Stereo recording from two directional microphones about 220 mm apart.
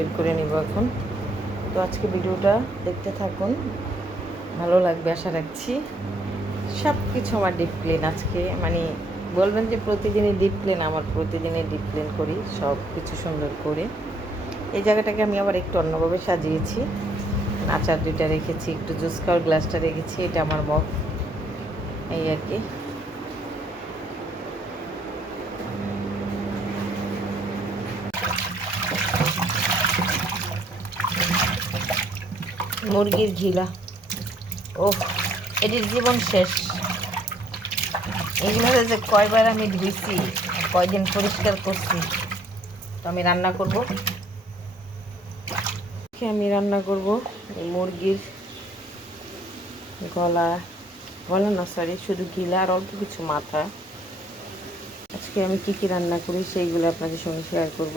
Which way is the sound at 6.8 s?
5° right (ahead or behind).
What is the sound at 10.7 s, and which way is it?
Speech, 25° right (ahead or behind).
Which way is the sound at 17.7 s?
10° right (ahead or behind).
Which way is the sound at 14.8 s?
10° right (ahead or behind).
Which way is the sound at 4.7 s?
5° right (ahead or behind).